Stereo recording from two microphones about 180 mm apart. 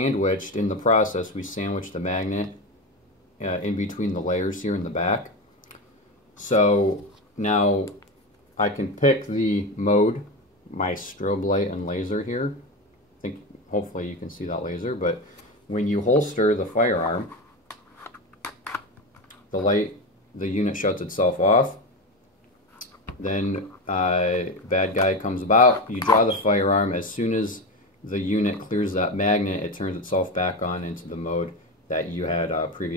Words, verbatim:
Sandwiched in the process, we sandwiched the magnet uh, in between the layers here in the back. So now I can pick the mode, my strobe light and laser here. I think hopefully you can see that laser, but when you holster the firearm, the light, the unit shuts itself off. Then uh, bad guy comes about, you draw the firearm. As soon as the unit clears that magnet, it turns itself back on into the mode that you had uh, previously.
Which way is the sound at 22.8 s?
45° left (ahead or behind).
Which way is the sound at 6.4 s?
45° left (ahead or behind).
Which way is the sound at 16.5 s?
45° left (ahead or behind).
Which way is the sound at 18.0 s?
15° left (ahead or behind).